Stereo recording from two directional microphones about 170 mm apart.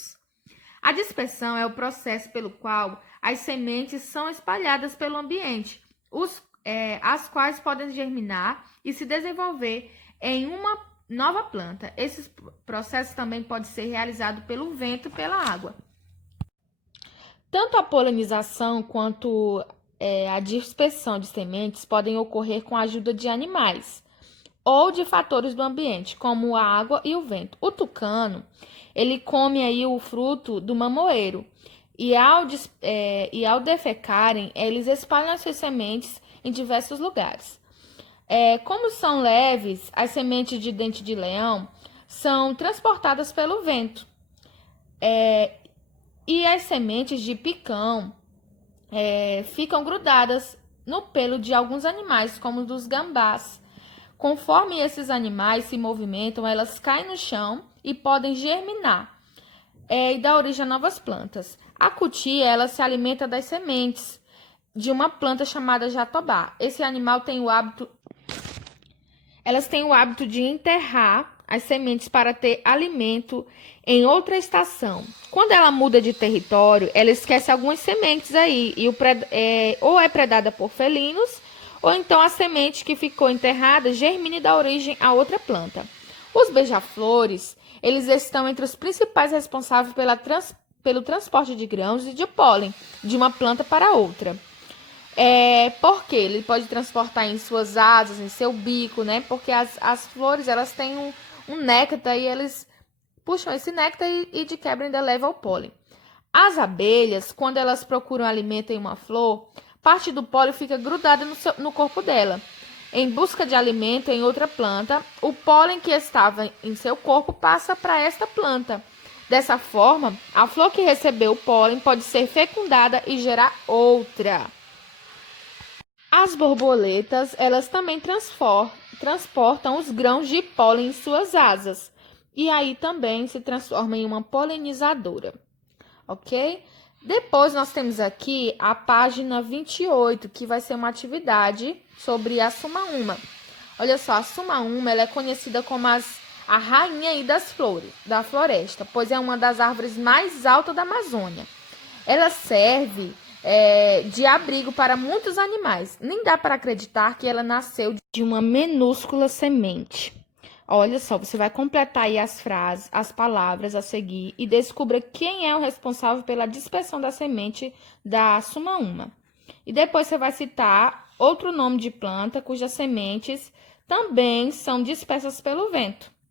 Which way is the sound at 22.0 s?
30° left (ahead or behind).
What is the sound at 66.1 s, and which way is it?
A woman's voice, 25° left (ahead or behind).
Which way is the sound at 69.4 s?
40° left (ahead or behind).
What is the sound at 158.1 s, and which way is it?
A woman's voice, 40° left (ahead or behind).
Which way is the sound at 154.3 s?
20° left (ahead or behind).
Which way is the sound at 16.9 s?
35° left (ahead or behind).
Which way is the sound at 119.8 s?
35° left (ahead or behind).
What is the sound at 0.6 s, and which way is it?
A woman's voice, 15° left (ahead or behind).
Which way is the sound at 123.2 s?
25° left (ahead or behind).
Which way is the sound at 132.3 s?
30° left (ahead or behind).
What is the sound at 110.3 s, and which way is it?
Speech, 25° left (ahead or behind).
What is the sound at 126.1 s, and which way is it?
Speech, 35° left (ahead or behind).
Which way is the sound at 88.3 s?
25° left (ahead or behind).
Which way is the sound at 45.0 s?
40° left (ahead or behind).